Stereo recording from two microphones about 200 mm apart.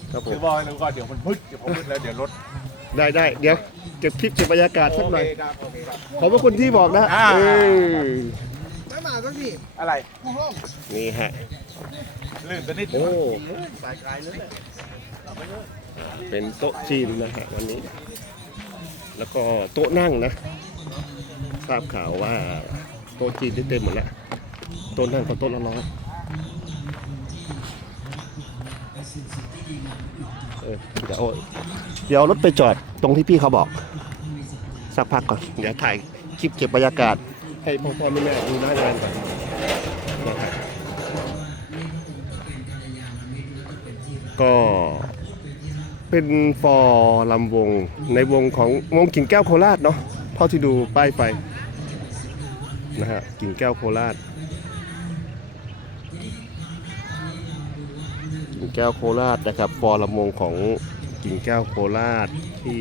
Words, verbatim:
ครับผมคือบอกให้รู้ก่อนเดี๋ยวมันมืดเดี๋ยวพอมืดแล้วเดี๋ยวรถได้ได้เดี๋ยวเก็บคลิปเก็บบรรยากาศสักหน่อยขอบพระคุณที่บอกนะไม่มาสักทีอะไรนี่ฮะลื่นไปนิดโอ้สายไกลเลยเป็นโต๊ะจีนนะฮะวันนี้แล้วก็โต๊ะนั่งนะทราบข่าวว่าโต๊ะจีนที่เต็มหมดแล้วโต๊ะนั่งก็โต๊ะละร้อยเดี๋ยวเดี๋ยวรถไปจอดตรงที่พี่เขาบอกสักพักก่อนเดี๋ยวถ่ายคลิปเก็บบรรยากาศให้พ่อพ่อแม่แม่ดูหน้างานก่อนก็เป็นฟอร์ลำวงในวงของวงกิ่งแก้วโคราชเนาะเท่าที่ดูป้ายไฟนะฮะกิ่งแก้วโคราชกิ่งแก้วโคราชนะครับฟอร์ลำวงของกิ่งแก้วโคราชที่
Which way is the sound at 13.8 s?
55° right (ahead or behind).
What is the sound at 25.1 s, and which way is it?
Speech, 55° left (ahead or behind).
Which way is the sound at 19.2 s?
60° left (ahead or behind).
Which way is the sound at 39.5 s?
Centre (ahead or behind).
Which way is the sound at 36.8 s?
5° right (ahead or behind).